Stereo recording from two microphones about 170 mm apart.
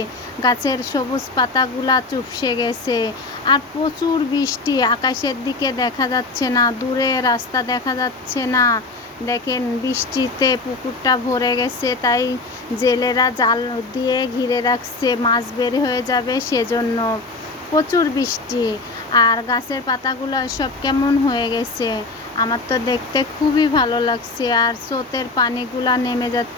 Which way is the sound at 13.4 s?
25° left (ahead or behind).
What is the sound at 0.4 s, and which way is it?
Speech, 20° left (ahead or behind).